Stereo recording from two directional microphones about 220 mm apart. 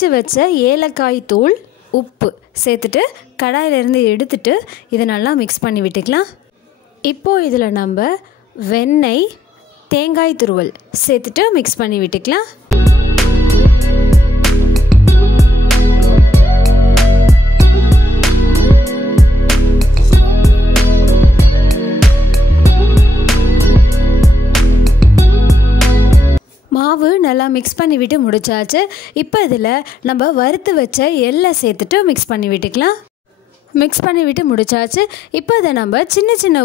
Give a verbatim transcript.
வச்ச ஏலக்காய் தூள், உப்பு சேர்த்துட்டு கடாயிலேருந்து எடுத்துட்டு இதை நல்லா மிக்ஸ் பண்ணி விட்டுக்கலாம். இப்போது இதில் நம்ம வெண்ணெய், தேங்காய் துருவல் சேர்த்துட்டு மிக்ஸ் பண்ணி விட்டுக்கலாம். மாவு நல்லா மிக்ஸ் பண்ணி விட்டு முடிச்சாச்சு. இப்போ இதில் நம்ம வறுத்து வச்ச எள்ளை சேர்த்துட்டு மிக்ஸ் பண்ணி விட்டுக்கலாம். மிக்ஸ் பண்ணி விட்டு முடிச்சாச்சு. இப்போ இதை நம்ம சின்ன சின்ன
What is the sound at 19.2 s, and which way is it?
Music, centre (ahead or behind).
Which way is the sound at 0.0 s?
40° left (ahead or behind).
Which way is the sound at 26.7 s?
45° left (ahead or behind).